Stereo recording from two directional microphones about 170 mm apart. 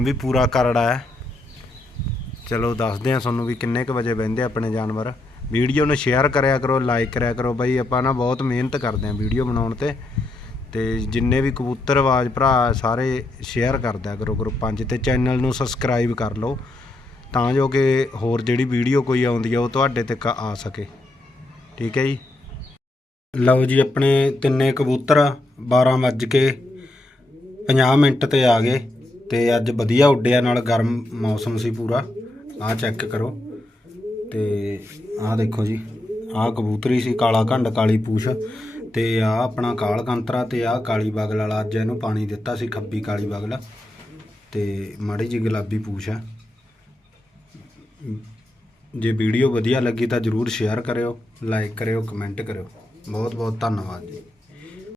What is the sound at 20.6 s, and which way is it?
Speech, 20° left (ahead or behind).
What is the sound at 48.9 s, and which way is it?
Speech, 10° left (ahead or behind).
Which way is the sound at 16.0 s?
25° left (ahead or behind).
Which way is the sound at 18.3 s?
5° left (ahead or behind).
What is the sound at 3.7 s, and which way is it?
Speech, 25° left (ahead or behind).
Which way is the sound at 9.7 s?
5° left (ahead or behind).